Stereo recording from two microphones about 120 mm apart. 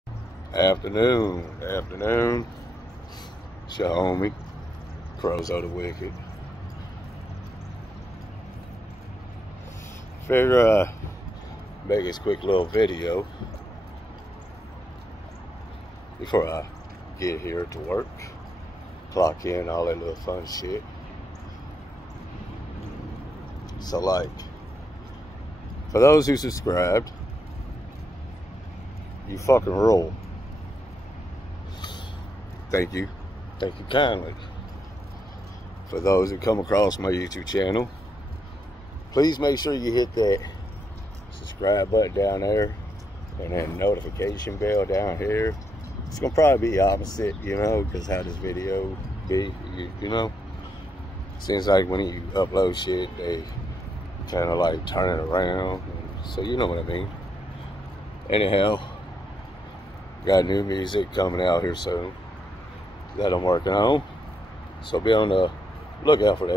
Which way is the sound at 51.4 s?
35° left (ahead or behind).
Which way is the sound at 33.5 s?
45° left (ahead or behind).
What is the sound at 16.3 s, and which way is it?
Speech, 30° left (ahead or behind).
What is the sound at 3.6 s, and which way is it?
Speech, 35° left (ahead or behind).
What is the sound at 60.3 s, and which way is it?
Speech, 30° left (ahead or behind).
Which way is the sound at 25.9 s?
25° left (ahead or behind).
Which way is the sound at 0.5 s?
30° left (ahead or behind).